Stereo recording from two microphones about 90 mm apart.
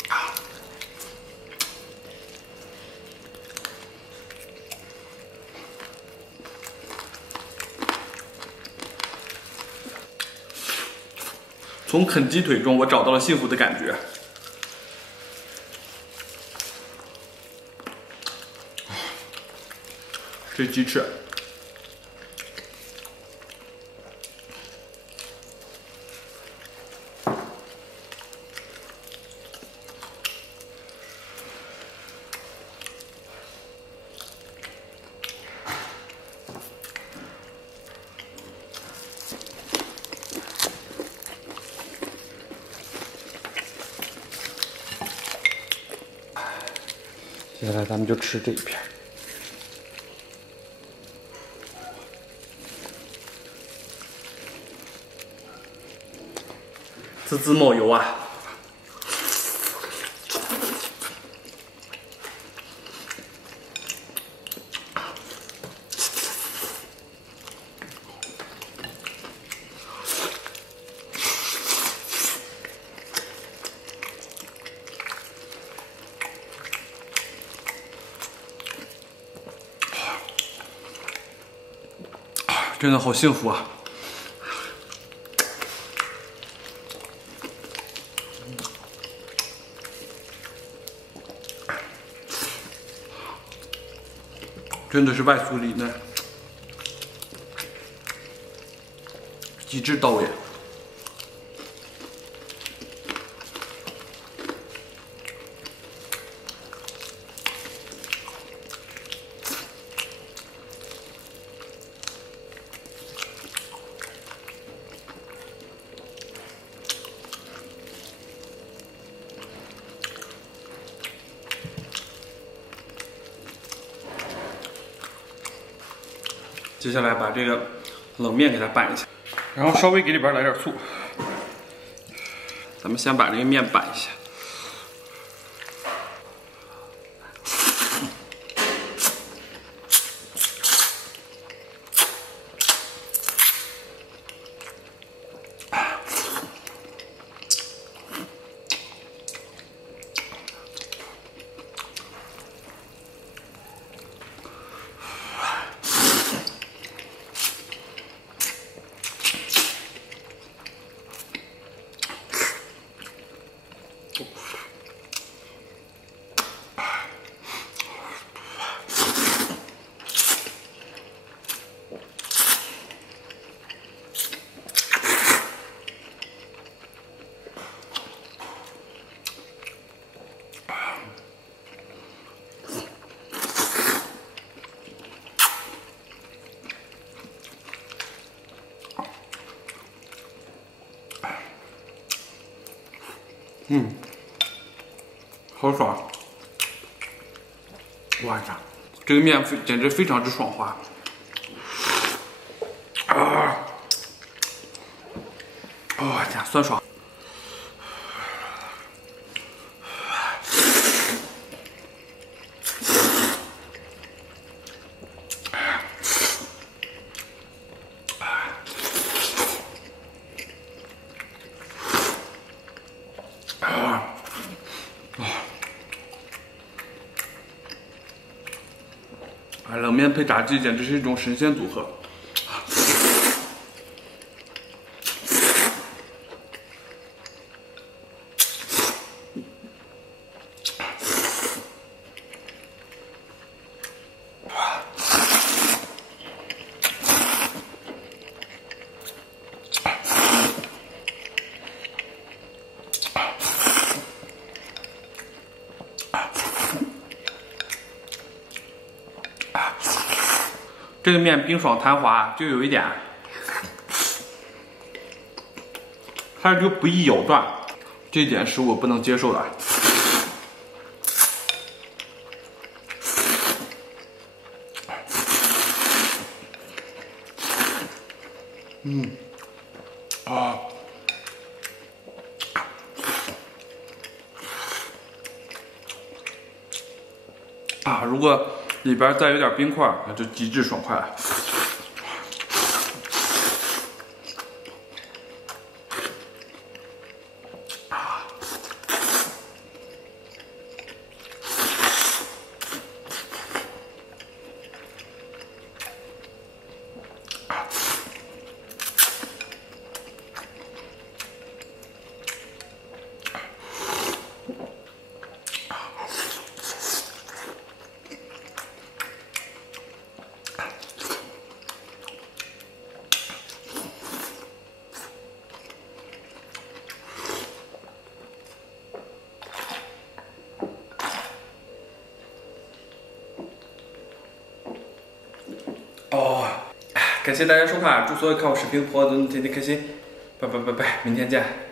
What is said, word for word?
从啃鸡腿中，我找到了幸福的感觉。这鸡翅，接下来咱们就吃这一片。滋滋冒油啊！真的好幸福啊！真的是外酥里嫩，极致到位。接下来把这个冷面给它拌一下，然后稍微给里边来点醋。咱们先把这个面拌一下。 嗯，好爽！哇呀，这个面简直非常之爽滑啊！哇呀，酸爽！冷面配炸鸡简直是一种神仙组合。这个面冰爽弹滑，就有一点，它就不易咬断，这一点是我不能接受的。嗯，啊。啊，如果里边再有点冰块，那就极致爽快了。哦，感谢大家收看，祝所有看我视频的朋友都能天天开心，拜拜拜拜，明天见。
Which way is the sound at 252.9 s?
15° right (ahead or behind).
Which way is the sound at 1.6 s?
Centre (ahead or behind).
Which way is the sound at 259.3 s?
25° right (ahead or behind).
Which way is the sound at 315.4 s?
Centre (ahead or behind).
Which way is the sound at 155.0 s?
5° left (ahead or behind).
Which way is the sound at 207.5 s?
10° right (ahead or behind).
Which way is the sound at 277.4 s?
Centre (ahead or behind).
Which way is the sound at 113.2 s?
5° left (ahead or behind).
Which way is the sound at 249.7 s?
15° right (ahead or behind).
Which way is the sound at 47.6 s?
5° right (ahead or behind).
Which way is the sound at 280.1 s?
5° right (ahead or behind).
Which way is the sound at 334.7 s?
5° left (ahead or behind).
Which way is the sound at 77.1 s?
5° right (ahead or behind).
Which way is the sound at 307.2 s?
Centre (ahead or behind).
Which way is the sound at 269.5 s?
Centre (ahead or behind).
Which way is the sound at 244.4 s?
15° right (ahead or behind).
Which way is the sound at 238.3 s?
Centre (ahead or behind).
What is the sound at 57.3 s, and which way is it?
Speech, 5° left (ahead or behind).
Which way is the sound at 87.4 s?
Centre (ahead or behind).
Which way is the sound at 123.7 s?
5° left (ahead or behind).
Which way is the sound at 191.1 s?
5° left (ahead or behind).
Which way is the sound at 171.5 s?
5° left (ahead or behind).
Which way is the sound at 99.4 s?
Centre (ahead or behind).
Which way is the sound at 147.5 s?
5° right (ahead or behind).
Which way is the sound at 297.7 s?
5° right (ahead or behind).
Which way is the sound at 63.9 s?
Centre (ahead or behind).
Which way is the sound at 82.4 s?
Centre (ahead or behind).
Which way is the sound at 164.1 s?
Centre (ahead or behind).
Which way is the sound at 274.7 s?
5° right (ahead or behind).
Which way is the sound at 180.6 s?
Centre (ahead or behind).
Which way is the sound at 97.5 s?
Centre (ahead or behind).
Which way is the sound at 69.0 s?
Centre (ahead or behind).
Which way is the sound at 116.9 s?
Centre (ahead or behind).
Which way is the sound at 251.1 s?
15° right (ahead or behind).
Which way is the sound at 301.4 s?
Centre (ahead or behind).